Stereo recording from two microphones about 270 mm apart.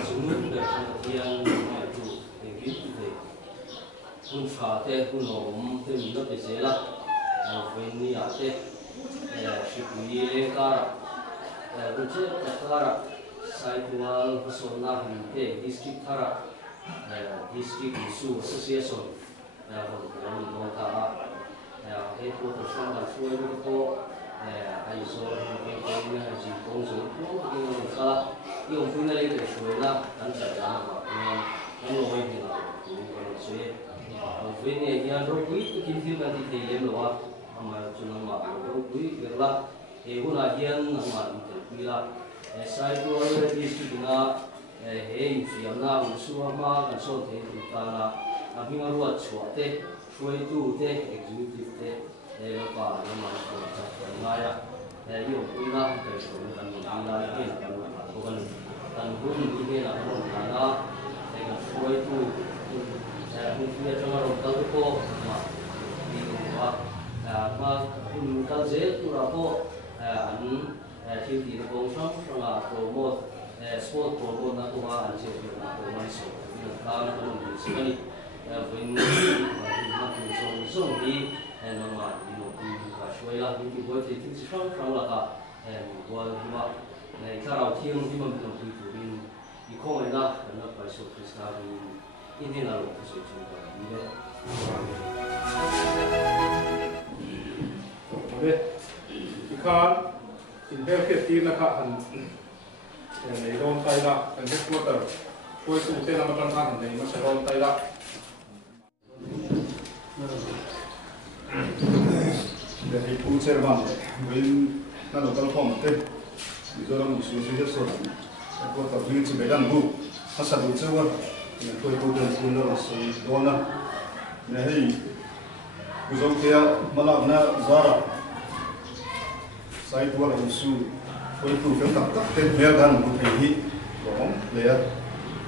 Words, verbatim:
chúng được hiện mọi chủ để biết về hun phá thế hun hòm thế mình nó bị dễ lắm về ni à thế chỉ quý lên cả rồi chết cả sai tua person na hình thế district thara district issue association là một trong những người ta cái khu vực sản xuất suy nó có ai rồi cái cái gì công dụng cũng như là用分类的水呢，很简单嘛，嗯，很容易的，就一个水，呃，分类像肉桂，今天那啲地点的话，那么就能嘛肉桂对啦，诶，我那天那么肉桂啦，诶，晒过那啲水呢，诶，黑水那无数啊嘛，跟说天都干啦，那边个热错的，水多的，executive的，诶，个把那么说就那呀，诶，用桂啦，就说那个那那边那个。bukan dan pun ini nak mana dengan semua itu saya mungkin dia cuma rotal tu ko mak di rumah mak pun kalau saya tu rapo an cuti tu kosong sama promote sport promote nak tu an cuti nak tu masuk kalau nak tu sekali when nak tu song song di nama di tu kasih lah mungkin buat itu sekarang sekarang lah kak buat rumah nàyถ้าเราเที่ยวที่มันเป็นตัวตัวนี้อีกข้อหนึ่งนะเราไปสู่คริสต์อินเดียนาโลกสุดสุดแบบนี้เลยโอเคที่ข้าอินเดียเกิดที่นะครับอันในโรนไตละเป็นเฮดควอเตอร์ช่วยสูเซนมาตั้งท่านในมัสโรนไตละเดี๋ยวที่ผู้เชี่ยวชาญวินนั่นเราต้องพร้อมเต็มMizoram isu isu je soran. Aku tak ingin sebedan bu. Asal itu kan, aku ikut dan punya rasa dona. Nahi, Mizoram dia malam na zara. Saya dua isu, aku ikut kan tak tak terbiarkan bu ini. Kau lihat.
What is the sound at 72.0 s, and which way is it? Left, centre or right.
A man's voice, right.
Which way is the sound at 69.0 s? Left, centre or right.
Right.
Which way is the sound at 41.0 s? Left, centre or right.
Right.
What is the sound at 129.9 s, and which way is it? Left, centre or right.
A man's voice, centre.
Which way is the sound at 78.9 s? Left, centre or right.
Centre.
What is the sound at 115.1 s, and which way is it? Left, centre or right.
A man's voice, centre.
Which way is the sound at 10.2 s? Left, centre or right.
Centre.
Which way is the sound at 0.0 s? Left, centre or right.
Centre.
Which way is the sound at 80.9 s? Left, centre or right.
Centre.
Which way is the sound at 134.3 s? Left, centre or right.
Centre.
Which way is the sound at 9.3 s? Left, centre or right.
Centre.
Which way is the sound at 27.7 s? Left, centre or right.
Right.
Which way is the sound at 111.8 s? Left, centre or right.
Right.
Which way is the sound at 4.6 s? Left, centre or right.
Right.